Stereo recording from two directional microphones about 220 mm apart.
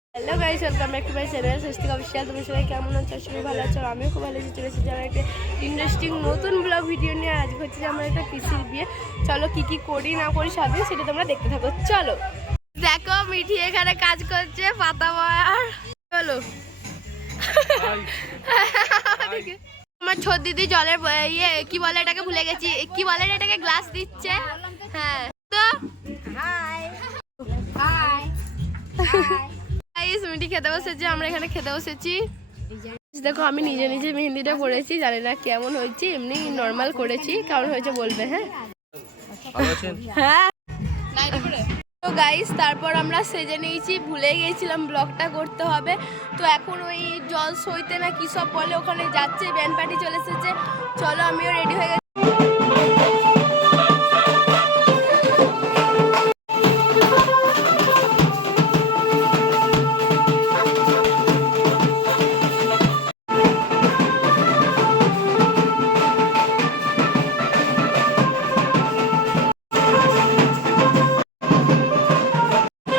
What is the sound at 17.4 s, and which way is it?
Speech, 5° left (ahead or behind).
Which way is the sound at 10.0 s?
5° left (ahead or behind).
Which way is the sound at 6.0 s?
5° left (ahead or behind).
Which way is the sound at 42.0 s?
Centre (ahead or behind).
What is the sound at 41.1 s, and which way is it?
Speech, 30° right (ahead or behind).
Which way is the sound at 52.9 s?
25° right (ahead or behind).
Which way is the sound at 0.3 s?
5° left (ahead or behind).